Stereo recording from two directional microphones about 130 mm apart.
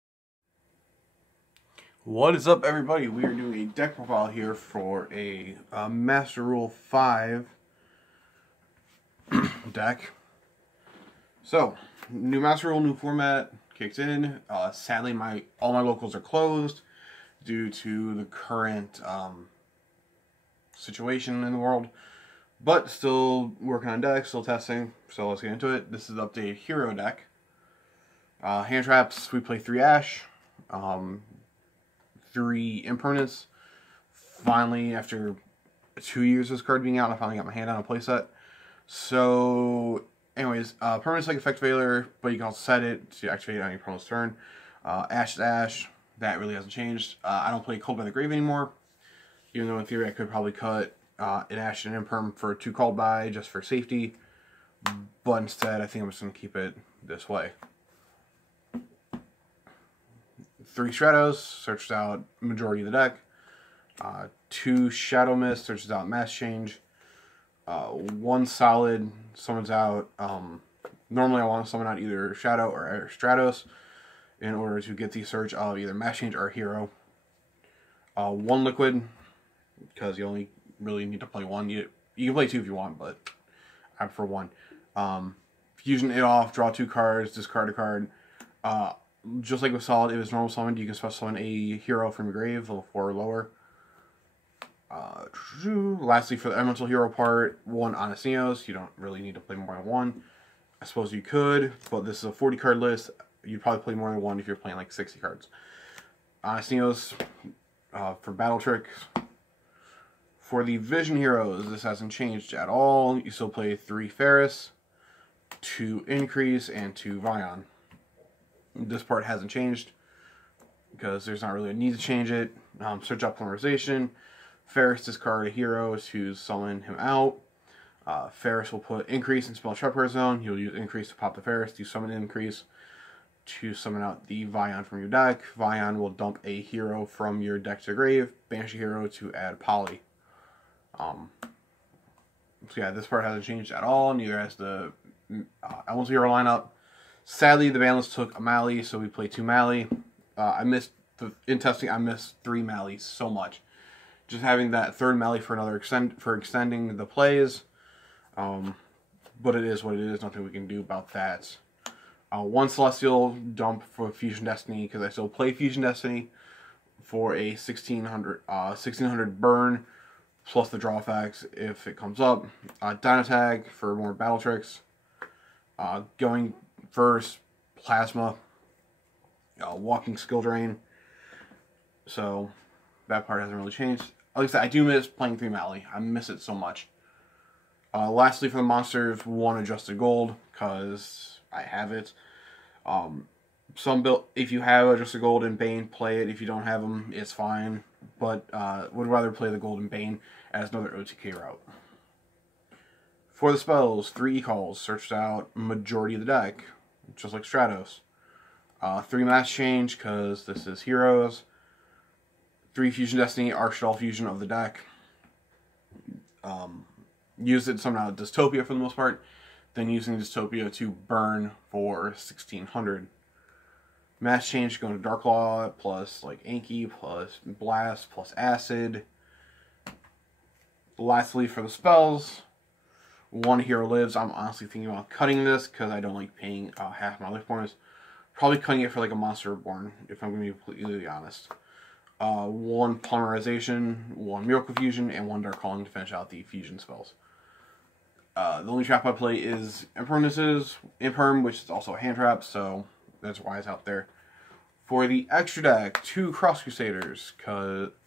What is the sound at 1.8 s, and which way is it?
Speech, 5° right (ahead or behind).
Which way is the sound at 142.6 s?
5° left (ahead or behind).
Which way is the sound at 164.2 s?
5° left (ahead or behind).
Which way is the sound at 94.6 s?
Centre (ahead or behind).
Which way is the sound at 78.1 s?
Centre (ahead or behind).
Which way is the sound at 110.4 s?
Centre (ahead or behind).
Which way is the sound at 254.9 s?
10° left (ahead or behind).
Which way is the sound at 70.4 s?
Centre (ahead or behind).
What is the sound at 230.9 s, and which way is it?
Speech, 15° left (ahead or behind).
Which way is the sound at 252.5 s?
Centre (ahead or behind).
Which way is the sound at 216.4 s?
5° right (ahead or behind).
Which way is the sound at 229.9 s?
35° left (ahead or behind).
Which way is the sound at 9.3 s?
5° left (ahead or behind).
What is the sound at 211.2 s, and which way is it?
Speech, centre (ahead or behind).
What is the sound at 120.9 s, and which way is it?
Speech, centre (ahead or behind).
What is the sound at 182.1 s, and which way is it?
Speech, 5° left (ahead or behind).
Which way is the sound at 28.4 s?
Centre (ahead or behind).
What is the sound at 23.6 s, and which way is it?
Speech, 10° right (ahead or behind).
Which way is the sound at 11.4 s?
Centre (ahead or behind).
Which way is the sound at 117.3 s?
Centre (ahead or behind).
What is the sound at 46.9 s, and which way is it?
Speech, centre (ahead or behind).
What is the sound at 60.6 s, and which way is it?
Speech, 5° left (ahead or behind).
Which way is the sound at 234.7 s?
5° left (ahead or behind).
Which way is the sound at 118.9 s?
Centre (ahead or behind).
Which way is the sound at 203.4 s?
Centre (ahead or behind).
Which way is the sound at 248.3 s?
15° left (ahead or behind).